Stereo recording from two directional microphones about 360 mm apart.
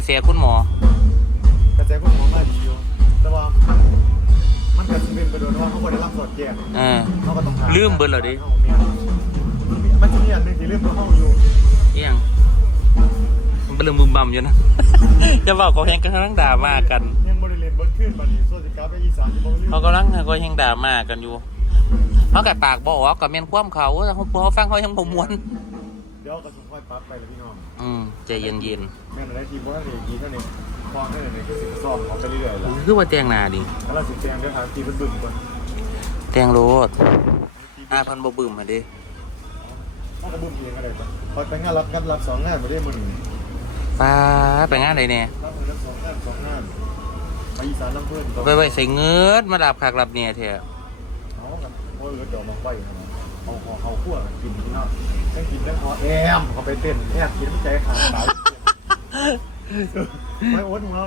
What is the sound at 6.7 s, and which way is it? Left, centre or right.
A man's voice, left.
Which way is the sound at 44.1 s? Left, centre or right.
Left.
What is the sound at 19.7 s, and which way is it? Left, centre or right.
A man's voice, centre.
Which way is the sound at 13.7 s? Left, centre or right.
Left.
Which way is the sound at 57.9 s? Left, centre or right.
Left.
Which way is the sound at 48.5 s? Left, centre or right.
Left.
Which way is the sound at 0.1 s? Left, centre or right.
Left.